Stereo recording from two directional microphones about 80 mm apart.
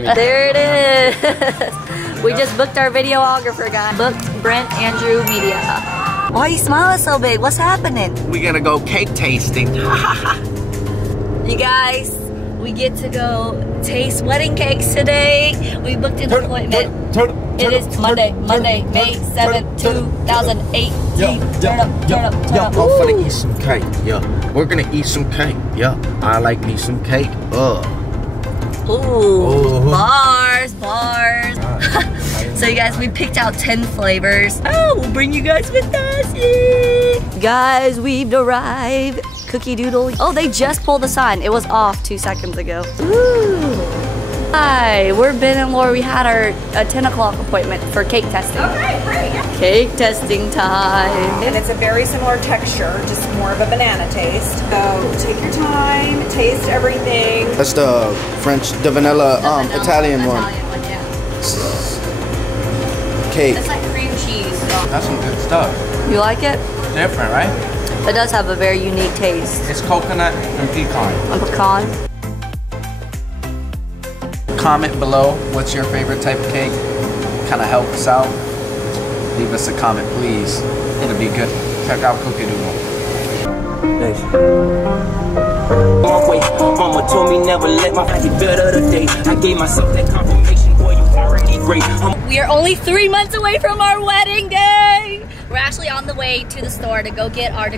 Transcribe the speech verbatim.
There it is. We just booked our videographer guy. Booked Brent Andrew Media. Why are you smiling so big? What's happening? We're gonna go cake tasting. You guys, we get to go taste wedding cakes today. We booked an turn, appointment. Turn, turn, it turn is turn, Monday, turn, Monday, turn, May seventh, two thousand eighteen. Yeah, yeah, turn up, turn yeah, up, turn yeah. up. I'm gonna eat some cake. Yeah, we're gonna eat some cake. Yeah, I like me some cake. Ugh. Ooh, Ooh, bars, bars. So you guys, we picked out ten flavors. Oh, we'll bring you guys with us. Yay. Guys, we've arrived. Cookie Doodle. Oh, they just pulled the sign. It was off two seconds ago. Ooh. Hi, we're Ben and Laura. We had our a ten o'clock appointment for cake testing. Okay, great. Yeah. Cake testing time. And it's a very similar texture, just more of a banana taste. So take your time, taste everything. That's the French, the vanilla, the um, vanilla Italian, Italian one. one yeah. Cake. It's like cream cheese. So. That's some good stuff. You like it? Different, right? It does have a very unique taste. It's coconut and pecan. A pecan. Comment below what's your favorite type of cake. Kind of help us out. Leave us a comment, please. It'll be good. Check out Cookie Doodle. Thanks. Mama told me never let my get better today. I gave myself that confirmation, boy, you already great. We are only three months away from our wedding day. We're actually on the way to the store to go get our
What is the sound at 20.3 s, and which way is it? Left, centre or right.
Speech, centre.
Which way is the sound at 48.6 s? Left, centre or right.
Centre.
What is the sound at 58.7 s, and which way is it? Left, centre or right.
Speech, centre.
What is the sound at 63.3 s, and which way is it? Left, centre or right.
Speech, centre.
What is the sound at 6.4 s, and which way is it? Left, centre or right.
Speech, left.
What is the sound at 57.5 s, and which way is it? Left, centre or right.
Speech, centre.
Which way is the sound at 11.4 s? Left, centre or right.
Left.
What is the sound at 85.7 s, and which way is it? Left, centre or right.
Speech, centre.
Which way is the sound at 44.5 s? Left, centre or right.
Centre.